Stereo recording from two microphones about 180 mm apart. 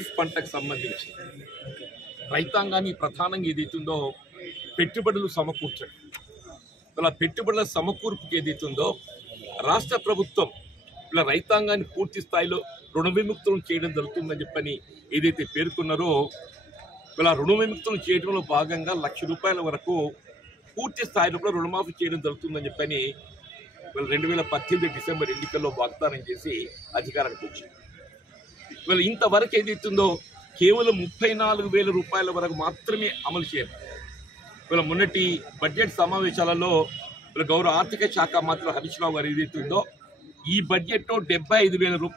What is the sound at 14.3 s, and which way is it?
Speech, centre (ahead or behind).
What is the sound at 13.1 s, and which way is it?
Speech, 10° left (ahead or behind).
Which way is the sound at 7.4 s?
5° right (ahead or behind).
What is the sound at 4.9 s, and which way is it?
Speech, 5° right (ahead or behind).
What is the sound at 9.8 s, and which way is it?
Speech, centre (ahead or behind).